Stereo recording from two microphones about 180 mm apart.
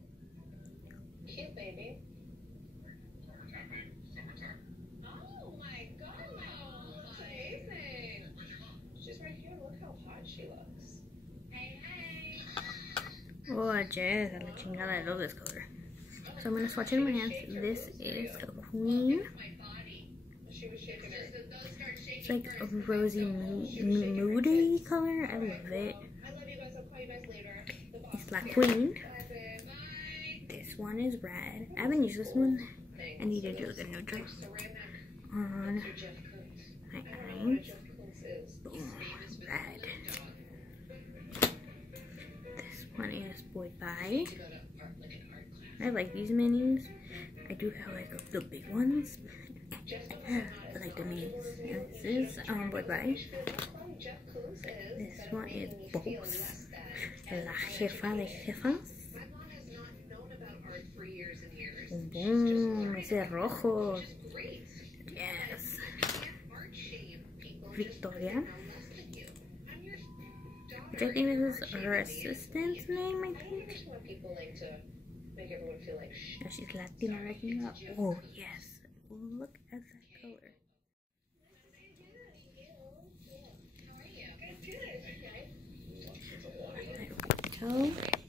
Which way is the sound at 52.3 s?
10° right (ahead or behind).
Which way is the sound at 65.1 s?
10° right (ahead or behind).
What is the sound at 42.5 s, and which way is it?
Music, 10° right (ahead or behind).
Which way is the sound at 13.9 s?
5° right (ahead or behind).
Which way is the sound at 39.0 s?
5° right (ahead or behind).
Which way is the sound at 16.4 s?
15° right (ahead or behind).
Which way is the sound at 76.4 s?
15° right (ahead or behind).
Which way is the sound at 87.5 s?
20° right (ahead or behind).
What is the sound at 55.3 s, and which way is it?
Speech, 5° right (ahead or behind).